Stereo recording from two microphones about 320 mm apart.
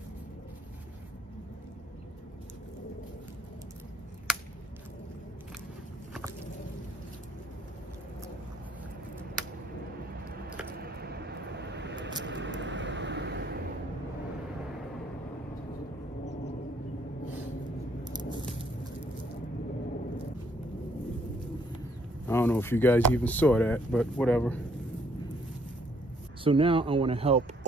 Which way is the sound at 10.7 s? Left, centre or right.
Right.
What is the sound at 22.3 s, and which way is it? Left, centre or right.
Speech, centre.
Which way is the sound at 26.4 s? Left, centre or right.
Centre.